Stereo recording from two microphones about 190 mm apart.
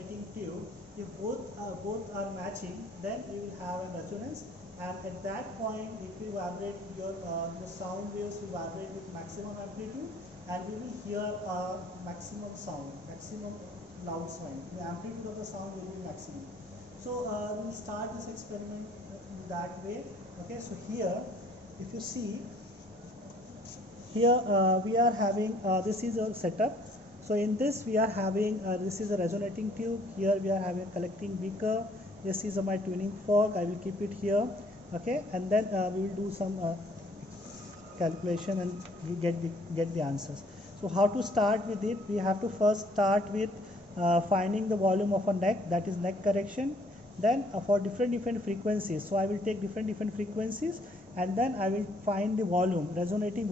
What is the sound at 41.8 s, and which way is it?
A woman's voice, 40° right (ahead or behind).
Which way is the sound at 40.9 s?
Centre (ahead or behind).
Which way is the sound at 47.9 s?
40° right (ahead or behind).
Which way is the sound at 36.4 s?
40° right (ahead or behind).